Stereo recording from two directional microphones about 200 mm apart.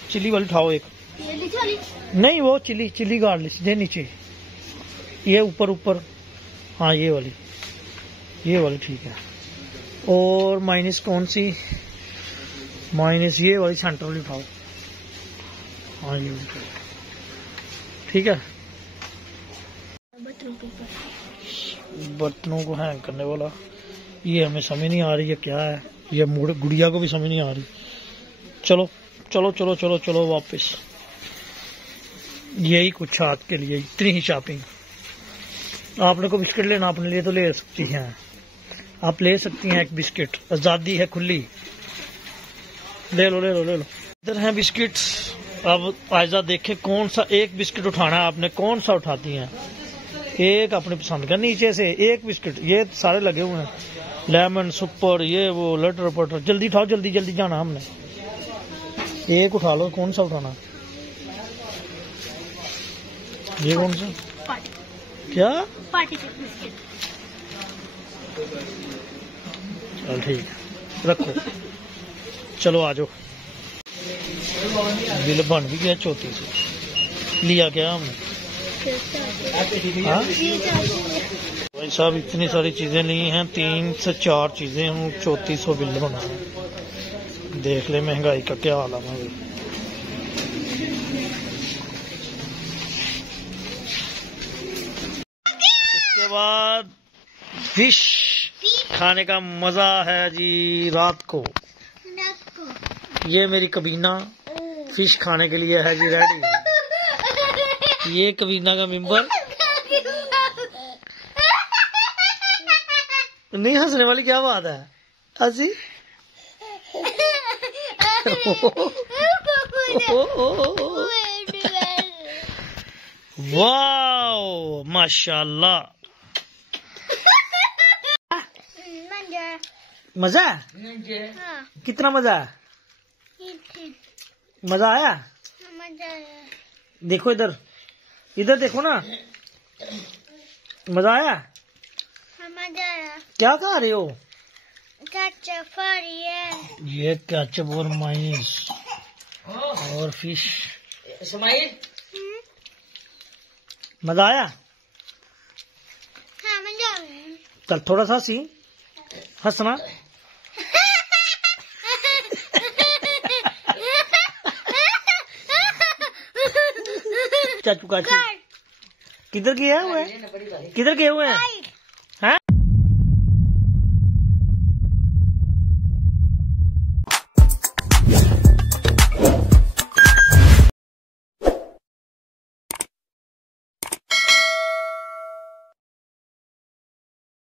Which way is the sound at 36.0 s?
10° right (ahead or behind).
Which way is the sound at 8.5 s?
10° right (ahead or behind).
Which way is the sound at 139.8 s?
55° left (ahead or behind).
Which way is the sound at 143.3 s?
15° right (ahead or behind).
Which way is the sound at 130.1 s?
15° right (ahead or behind).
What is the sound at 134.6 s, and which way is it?
Speech, 15° right (ahead or behind).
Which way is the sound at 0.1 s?
5° right (ahead or behind).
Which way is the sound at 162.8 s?
Centre (ahead or behind).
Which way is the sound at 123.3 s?
Centre (ahead or behind).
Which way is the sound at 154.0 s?
10° right (ahead or behind).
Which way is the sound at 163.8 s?
Centre (ahead or behind).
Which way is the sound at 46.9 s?
Centre (ahead or behind).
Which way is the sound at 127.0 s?
45° right (ahead or behind).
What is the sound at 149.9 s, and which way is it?
Speech, 10° right (ahead or behind).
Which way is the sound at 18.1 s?
10° right (ahead or behind).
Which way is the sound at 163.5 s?
15° right (ahead or behind).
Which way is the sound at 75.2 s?
5° left (ahead or behind).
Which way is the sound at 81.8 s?
Centre (ahead or behind).